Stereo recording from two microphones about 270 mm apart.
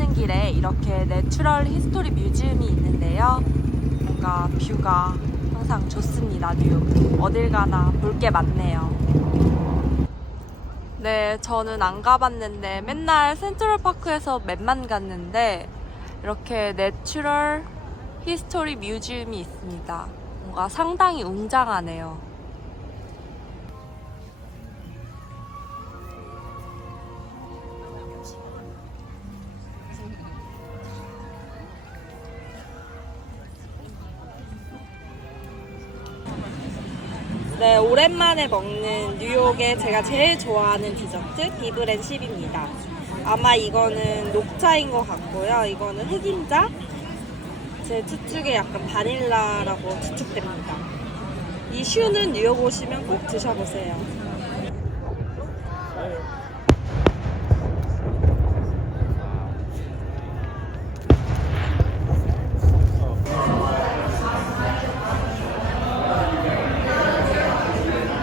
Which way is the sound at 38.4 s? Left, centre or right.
Centre.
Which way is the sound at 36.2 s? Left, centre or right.
Centre.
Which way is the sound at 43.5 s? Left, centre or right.
Left.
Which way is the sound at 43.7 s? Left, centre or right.
Centre.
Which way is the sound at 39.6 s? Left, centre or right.
Left.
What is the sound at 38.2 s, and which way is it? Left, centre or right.
Speech, left.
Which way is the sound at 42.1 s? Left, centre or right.
Centre.